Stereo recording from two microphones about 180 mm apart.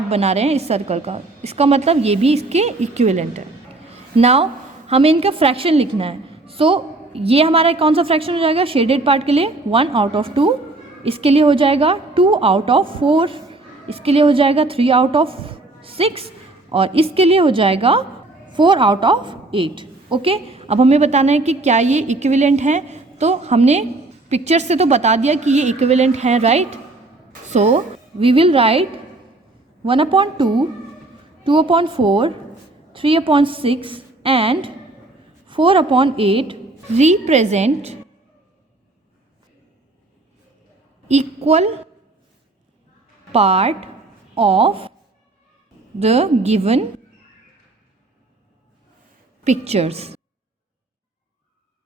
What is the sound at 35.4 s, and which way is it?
A woman's voice, 30° right (ahead or behind).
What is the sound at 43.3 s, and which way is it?
A woman's voice, 35° right (ahead or behind).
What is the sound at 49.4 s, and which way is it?
A woman's voice, 35° right (ahead or behind).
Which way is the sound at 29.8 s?
30° right (ahead or behind).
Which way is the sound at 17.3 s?
30° right (ahead or behind).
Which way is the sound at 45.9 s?
35° right (ahead or behind).